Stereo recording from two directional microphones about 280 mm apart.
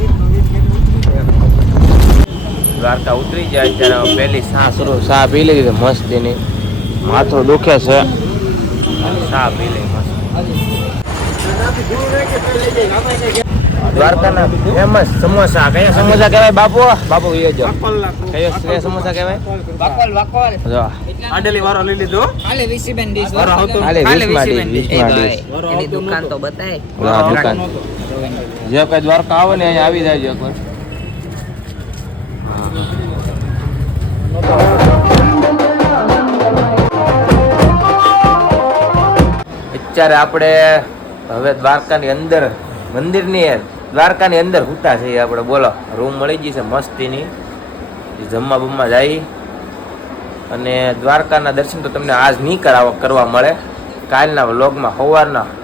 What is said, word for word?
દ્વારકા ઉતરી જાય ત્યારે પહેલી સા શરૂ સા પી લીધી મસ્ત એની માથું દુખે છે સા પી લે મસ્ત દ્વારકાના ફેમસ સમોસા કયા સમોસા કહેવાય બાપુ બાપુ એ જો કયો કયા સમોસા કહેવાય વાકોલ વાકોલ જો આડેલી વારો લઈ લીધો હાલે વીસ બેન ડીશ વારો આવતો હાલે વીસ માં ડીશ એની દુકાન તો બતાય વાહ દુકાન જે કઈ દ્વારકા આવે ને અહીંયા આવી જાયજો એકવાર અત્યારે આપણે હવે દ્વારકાની અંદર મંદિરની દ્વારકાની અંદર હુતા છે આપણે બોલો રૂમ મળી ગઈ છે મસ્તીની જમવા બમવા જાય અને દ્વારકાના દર્શન તો તમને આજ નહીં કરાવવા કરવા મળે કાલના વ્લોગમાં સવારના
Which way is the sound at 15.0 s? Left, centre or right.
Centre.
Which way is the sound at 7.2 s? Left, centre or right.
Centre.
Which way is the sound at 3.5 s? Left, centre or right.
Centre.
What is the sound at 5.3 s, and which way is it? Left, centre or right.
Speech, right.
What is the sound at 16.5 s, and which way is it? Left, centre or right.
Speech, centre.